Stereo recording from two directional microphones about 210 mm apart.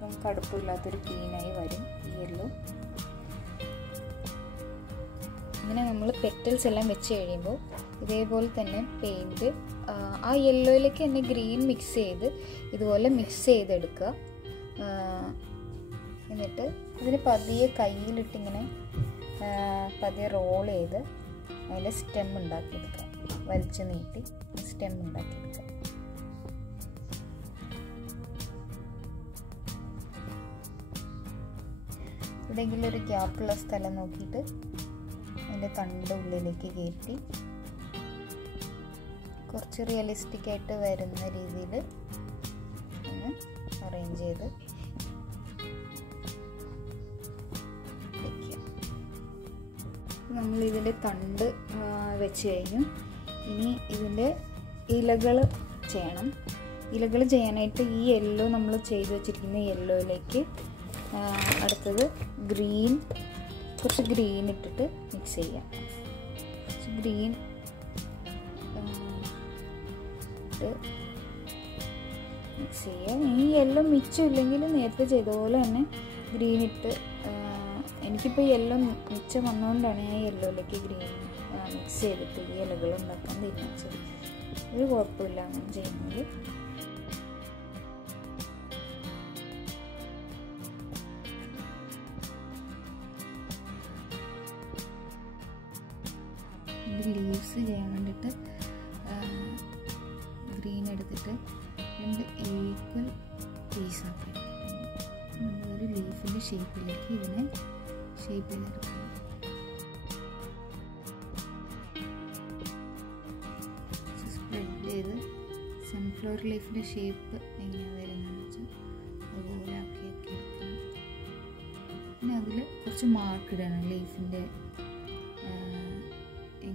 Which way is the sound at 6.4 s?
25° left (ahead or behind).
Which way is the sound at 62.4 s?
15° left (ahead or behind).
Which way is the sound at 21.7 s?
15° left (ahead or behind).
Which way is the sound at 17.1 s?
15° left (ahead or behind).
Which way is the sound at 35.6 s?
15° left (ahead or behind).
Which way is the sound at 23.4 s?
15° left (ahead or behind).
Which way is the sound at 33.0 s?
20° left (ahead or behind).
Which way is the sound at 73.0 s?
25° left (ahead or behind).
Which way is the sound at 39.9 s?
15° left (ahead or behind).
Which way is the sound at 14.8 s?
20° left (ahead or behind).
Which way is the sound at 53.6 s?
25° left (ahead or behind).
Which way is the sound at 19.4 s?
15° left (ahead or behind).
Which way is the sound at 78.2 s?
25° left (ahead or behind).